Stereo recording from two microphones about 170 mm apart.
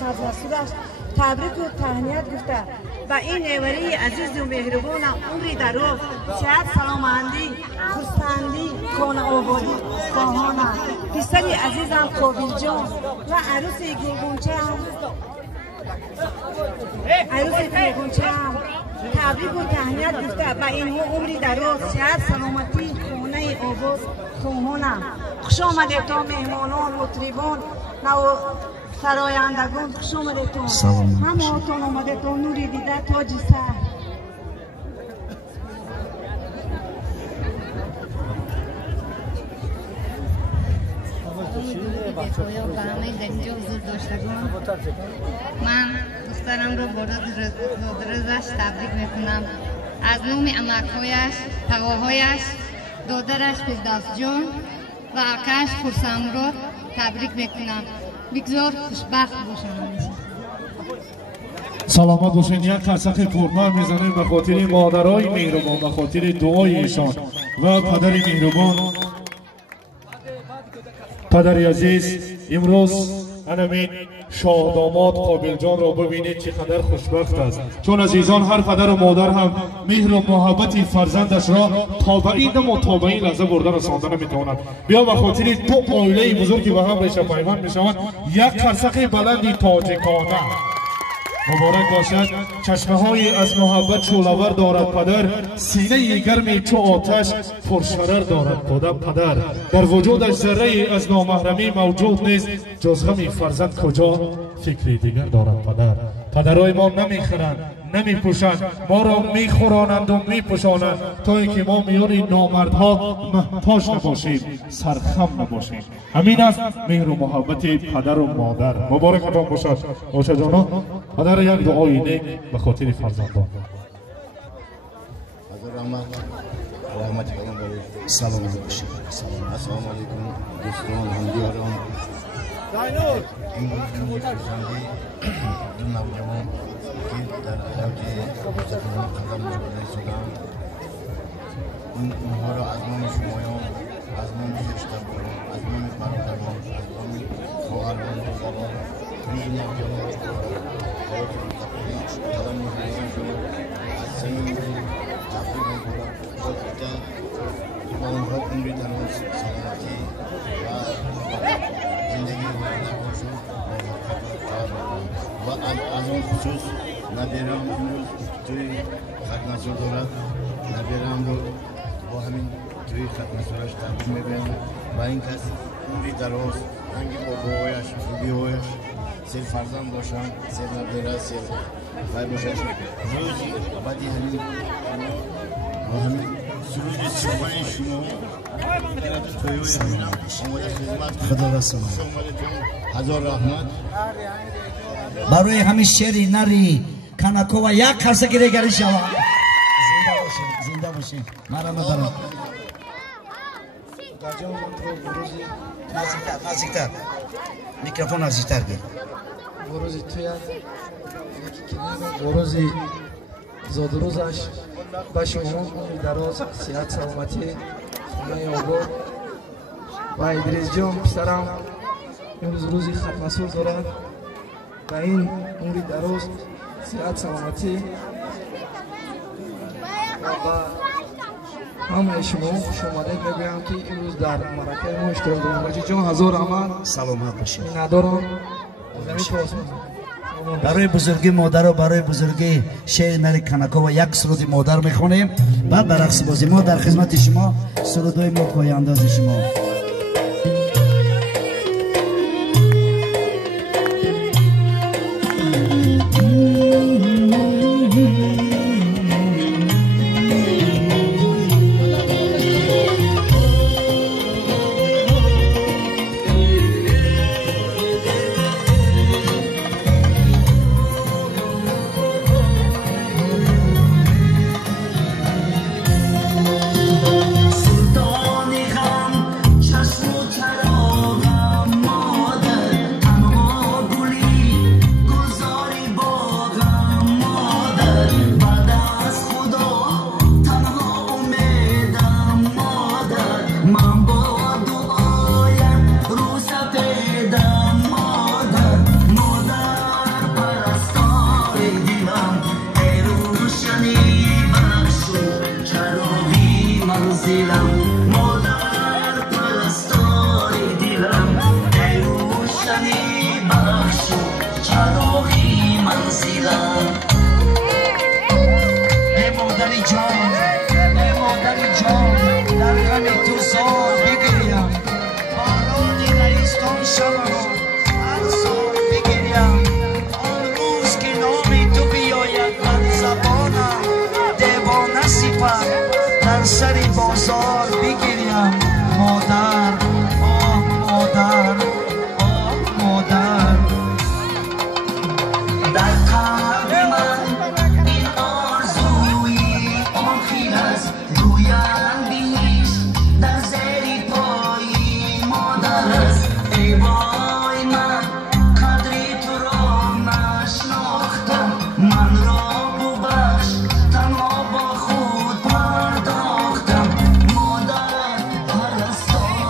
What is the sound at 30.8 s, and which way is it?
Speech, 45° left (ahead or behind).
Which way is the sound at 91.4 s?
50° left (ahead or behind).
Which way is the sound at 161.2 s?
25° right (ahead or behind).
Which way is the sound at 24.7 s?
15° left (ahead or behind).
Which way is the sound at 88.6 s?
50° left (ahead or behind).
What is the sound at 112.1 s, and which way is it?
A man's voice, 50° left (ahead or behind).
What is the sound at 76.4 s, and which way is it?
A man's voice, 25° left (ahead or behind).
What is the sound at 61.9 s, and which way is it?
A man's voice, 55° left (ahead or behind).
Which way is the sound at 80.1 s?
30° right (ahead or behind).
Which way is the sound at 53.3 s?
40° left (ahead or behind).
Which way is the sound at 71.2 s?
40° left (ahead or behind).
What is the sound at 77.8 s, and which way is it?
A man's voice, 5° right (ahead or behind).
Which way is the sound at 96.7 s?
45° left (ahead or behind).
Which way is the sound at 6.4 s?
30° left (ahead or behind).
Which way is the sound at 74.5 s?
55° left (ahead or behind).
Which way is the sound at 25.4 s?
Centre (ahead or behind).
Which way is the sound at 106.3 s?
50° left (ahead or behind).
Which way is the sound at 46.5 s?
60° left (ahead or behind).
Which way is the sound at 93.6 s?
35° left (ahead or behind).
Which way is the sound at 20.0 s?
50° left (ahead or behind).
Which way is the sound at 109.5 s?
65° left (ahead or behind).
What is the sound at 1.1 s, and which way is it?
A man's voice, 55° left (ahead or behind).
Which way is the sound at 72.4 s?
60° left (ahead or behind).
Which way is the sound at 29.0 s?
Centre (ahead or behind).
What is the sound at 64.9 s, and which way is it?
A man's voice, 55° left (ahead or behind).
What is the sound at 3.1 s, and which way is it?
Speech, 60° left (ahead or behind).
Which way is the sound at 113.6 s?
35° left (ahead or behind).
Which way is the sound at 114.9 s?
15° left (ahead or behind).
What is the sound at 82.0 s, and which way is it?
A man's voice, 20° right (ahead or behind).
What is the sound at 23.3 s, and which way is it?
Music, 65° left (ahead or behind).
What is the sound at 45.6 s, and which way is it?
Music, 55° left (ahead or behind).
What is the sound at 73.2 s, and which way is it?
Speech, 45° left (ahead or behind).